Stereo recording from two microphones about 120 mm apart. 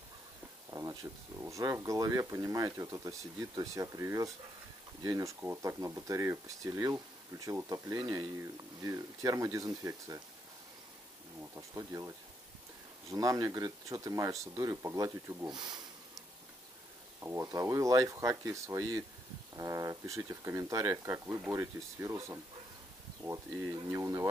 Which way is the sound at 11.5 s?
25° right (ahead or behind).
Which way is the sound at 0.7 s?
30° right (ahead or behind).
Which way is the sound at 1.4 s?
25° right (ahead or behind).